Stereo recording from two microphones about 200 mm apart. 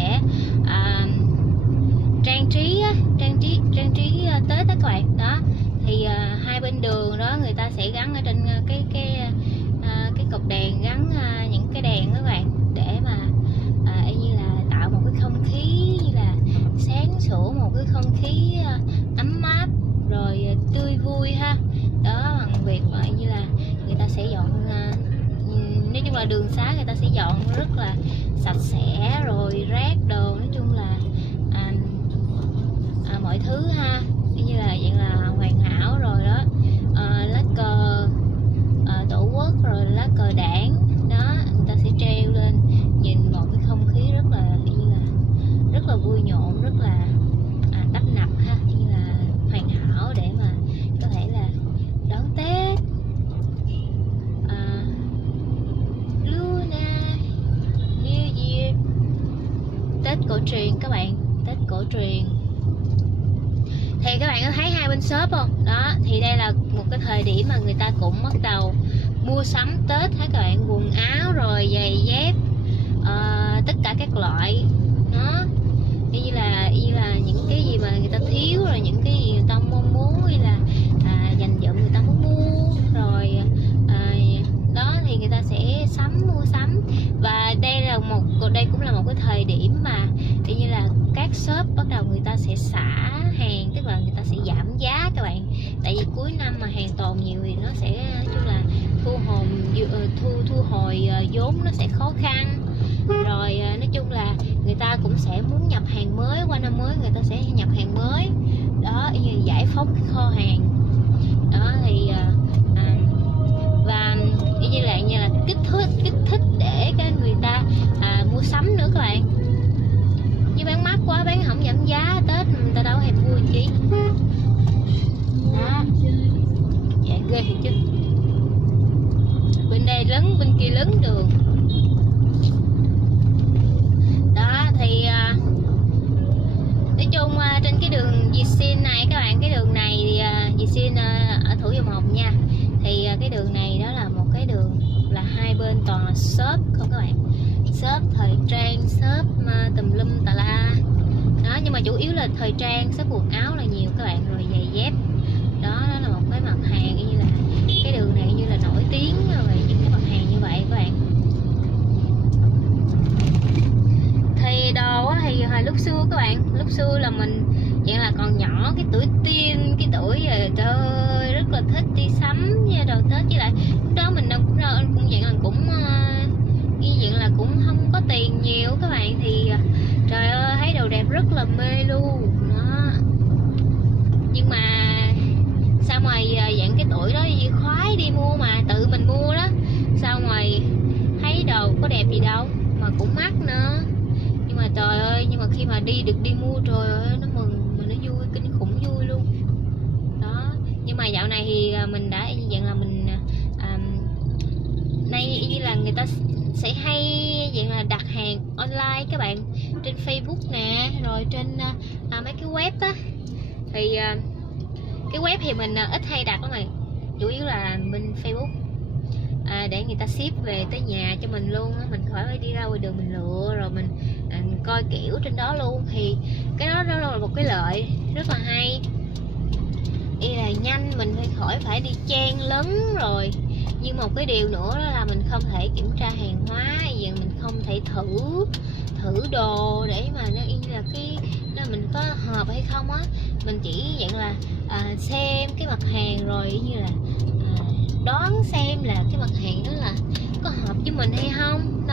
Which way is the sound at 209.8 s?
25° left (ahead or behind).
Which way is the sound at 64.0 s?
20° left (ahead or behind).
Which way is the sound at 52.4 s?
25° left (ahead or behind).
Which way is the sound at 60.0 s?
20° left (ahead or behind).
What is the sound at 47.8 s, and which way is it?
Vehicle, 25° left (ahead or behind).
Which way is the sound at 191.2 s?
25° left (ahead or behind).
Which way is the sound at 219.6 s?
20° left (ahead or behind).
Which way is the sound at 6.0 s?
25° left (ahead or behind).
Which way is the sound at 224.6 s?
20° left (ahead or behind).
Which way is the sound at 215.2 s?
20° left (ahead or behind).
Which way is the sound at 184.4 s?
25° left (ahead or behind).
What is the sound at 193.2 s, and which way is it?
A woman's voice, 20° left (ahead or behind).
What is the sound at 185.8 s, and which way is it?
A woman's voice, 25° left (ahead or behind).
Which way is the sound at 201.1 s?
20° left (ahead or behind).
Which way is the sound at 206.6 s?
20° left (ahead or behind).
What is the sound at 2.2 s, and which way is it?
Vehicle, 20° left (ahead or behind).